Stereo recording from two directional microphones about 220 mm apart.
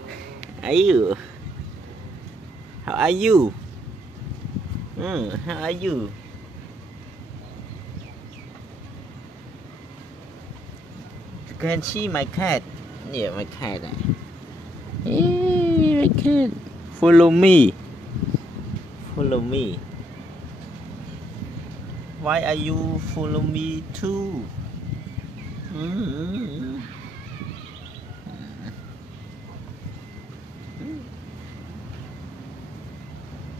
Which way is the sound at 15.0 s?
10° left (ahead or behind).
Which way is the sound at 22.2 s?
Centre (ahead or behind).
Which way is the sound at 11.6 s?
10° left (ahead or behind).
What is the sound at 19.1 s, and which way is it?
Speech, 25° left (ahead or behind).